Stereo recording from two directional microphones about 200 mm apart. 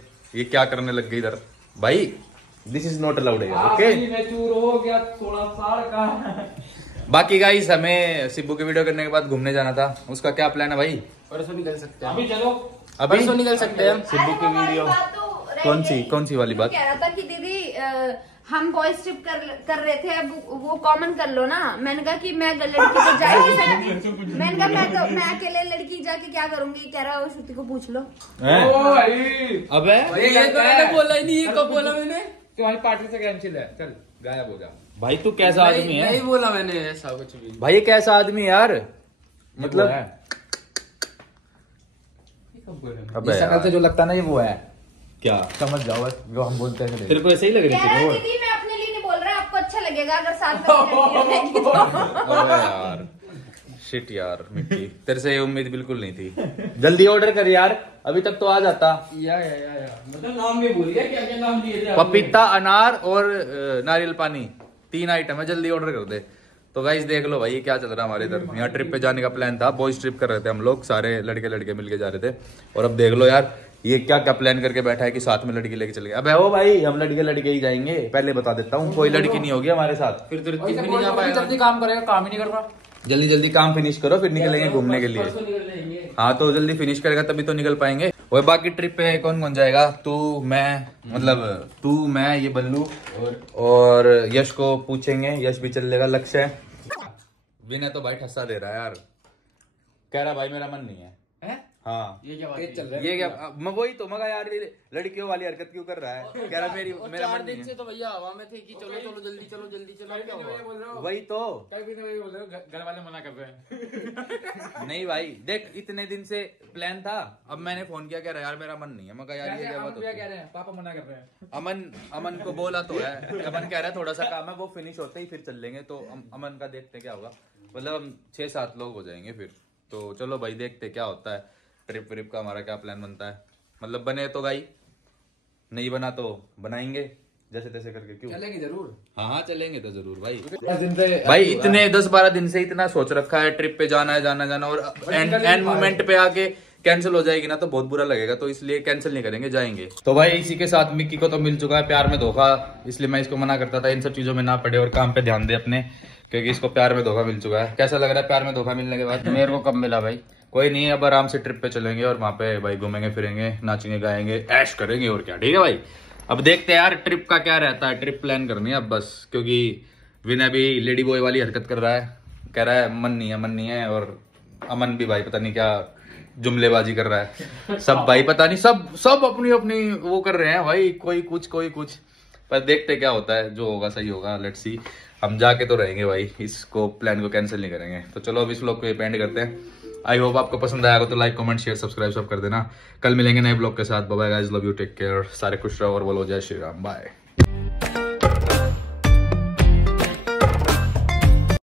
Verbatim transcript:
ये क्या करने लग गई इधर भाई, दिस इज नॉट अलाउड है। ओके चूर हो गया सोलह साल का। बाकी गाइस हमें सिब्बू की वीडियो करने के बाद घूमने जाना था, उसका क्या प्लान है भाई? परसों निकल सकते हैं। अभी चलो अभी परसों निकल सकते हैं। सिब्बू की वीडियो कौन सी कौन सी वाली बात? कह रहा था कि दीदी आ, हम वॉइस ट्रिप कर कर रहे थे, अब वो कॉमन कर लो ना। मैंने कहा कि मैं लड़की तो जा ही नहीं सकती। मैंने कहा मैं तो मैं अकेले लड़की जाके क्या करूंगी? कह रहा है श्रुति को पूछ लो। ओ भाई अबे ये तो मैंने बोला ही नहीं। ये कब बोला मैंने? तुम्हारी पार्टी से कैंसिल है, चल गायब हो जा। भाई तू कैसा आदमी है? नहीं बोला मैंने ऐसा कुछ भी। भाई ये कैसा आदमी यार, मतलब अबे शक्ल से जो लगता ना ये वो है क्या, समझ जाओ बस जो हम बोलते हैं। तेरे को ऐसे ही लग रही थी? दीदी मैं अपने लिए नहीं बोल रहा, आपको अच्छा लगेगा अगर साथ में तो। अबे यार शिट यार मिट्टी, तेरे से ये उम्मीद बिल्कुल नहीं थी। जल्दी ऑर्डर कर यार, अभी तक तो आ जाता। या या या या मतलब नाम भी भूल गया, क्या क्या नाम दिए थे? पपीता, अनार और नारियल पानी, तीन आइटम है, जल्दी ऑर्डर कर दे। तो गाइस देख लो भाई क्या चल रहा है हमारे इधर। यहाँ ट्रिप पे जाने का प्लान था, बॉयज ट्रिप कर रहे थे हम लोग, सारे लड़के लड़के मिलके जा रहे थे। और अब देख लो यार ये क्या क्या प्लान करके बैठा है कि साथ में लड़की लेके चले गए। अबे ओ भाई हम लड़के लड़के ही जाएंगे, पहले बता देता हूँ, कोई लड़की नहीं होगी हमारे साथ। फिर तो नहीं जा पाएगा। जल्दी काम करेगा, काम ही नहीं कर रहा। जल्दी जल्दी काम फिनिश करो फिर निकलेंगे घूमने के लिए। हाँ तो जल्दी फिनिश करेगा तभी तो निकल पाएंगे। और बाकी ट्रिप पे कौन कौन जाएगा? तू मैं, मतलब तू मैं ये बल्लू और, और यश को पूछेंगे, यश भी चल लेगा। लक्ष्य विनय तो भाई ठस्सा दे रहा है यार, कह रहा भाई मेरा मन नहीं है, है? हाँ ये क्या बात चल रहा है? ये क्या मैं वही तो मगा यार लड़कियों वाली हरकत क्यों कर रहा है? कह रहा मेरी मेरा चार दिन से तो भैया हवा में थे कि चलो चलो जल्दी चलो जल्दी चलो। वही तो घर वाले मना कर रहे हैं। नहीं भाई देख इतने दिन से प्लान था, अब मैंने फोन किया, कह रहा यार मेरा मन नहीं है। मगा यार ये क्या बात कह रहे हैं? पापा मना कर रहे हैं। अमन अमन को बोला तो है, अमन कह रहा है थोड़ा सा काम है वो फिनिश होते ही फिर चल लेंगे। तो अमन का देखते क्या होगा, मतलब हम छह सात लोग हो जाएंगे फिर। तो चलो भाई देखते क्या होता है, ट्रिप व्रिप का हमारा क्या प्लान बनता है। मतलब बने तो गाई, नहीं बना तो बनाएंगे जैसे तैसे करके। क्यों चलेंगे जरूर। हाँ हाँ चलेंगे तो जरूर भाई। भाई इतने दस बारह दिन से इतना सोच रखा है ट्रिप पे जाना है जाना जाना, और एंड एंड मोमेंट पे आके कैंसिल हो जाएगी ना तो बहुत बुरा लगेगा। तो इसलिए कैंसिल नहीं करेंगे, जाएंगे। तो भाई इसी के साथ मिक्की को तो मिल चुका है प्यार में धोखा, इसलिए मैं इसको मना करता था इन सब चीजों में ना पड़े और काम पे ध्यान दे अपने, क्योंकि इसको प्यार में धोखा मिल चुका है। कैसा लग रहा है प्यार में धोखा मिलने के बाद? मेरे को कब मिला भाई? कोई नहीं, अब आराम से ट्रिप पे चलेंगे और वहां पे भाई घूमेंगे फिरेंगे, नाचेंगे गाएंगे, ऐश करेंगे और क्या। ठीक है भाई, अब देखते हैं यार ट्रिप का क्या रहता है। ट्रिप प्लान करनी है अब बस, क्योंकि विनय भी लेडी बॉय वाली हरकत कर रहा है, कह रहा है मन नहीं है मन नहीं है। और अमन भी भाई पता नहीं क्या जुमलेबाजी कर रहा है। सब भाई पता नहीं सब सब अपनी अपनी वो कर रहे हैं भाई, कोई कुछ कोई कुछ। पर देखते क्या होता है, जो होगा सही होगा, लेट्स सी। हम जाके तो रहेंगे भाई, इसको प्लान को कैंसिल नहीं करेंगे। तो चलो अब इस व्लॉग को ये एंड करते हैं। आई होप आपको पसंद आएगा तो लाइक कमेंट शेयर सब्सक्राइब सब कर देना। कल मिलेंगे नए ब्लॉग के साथ। Bye bye guys, love you, take care, सारे खुश रहो और बोलो जय श्री राम। बाय।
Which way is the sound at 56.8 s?
20° left (ahead or behind).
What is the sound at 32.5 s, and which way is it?
Speech, 50° left (ahead or behind).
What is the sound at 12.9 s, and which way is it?
A man's voice, centre (ahead or behind).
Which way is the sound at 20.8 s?
5° left (ahead or behind).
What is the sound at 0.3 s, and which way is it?
Speech, 5° left (ahead or behind).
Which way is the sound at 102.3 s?
45° left (ahead or behind).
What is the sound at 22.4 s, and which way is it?
A woman's voice, 10° left (ahead or behind).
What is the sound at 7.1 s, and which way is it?
Speech, 5° left (ahead or behind).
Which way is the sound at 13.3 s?
20° left (ahead or behind).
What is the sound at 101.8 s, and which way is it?
Speech, 20° left (ahead or behind).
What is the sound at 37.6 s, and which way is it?
A woman's voice, 15° left (ahead or behind).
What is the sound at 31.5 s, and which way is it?
Music, 5° right (ahead or behind).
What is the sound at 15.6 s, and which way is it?
A woman's voice, 10° left (ahead or behind).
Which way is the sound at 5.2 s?
50° left (ahead or behind).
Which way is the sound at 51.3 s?
5° left (ahead or behind).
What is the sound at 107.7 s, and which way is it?
A man's voice, 25° left (ahead or behind).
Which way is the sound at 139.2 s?
30° right (ahead or behind).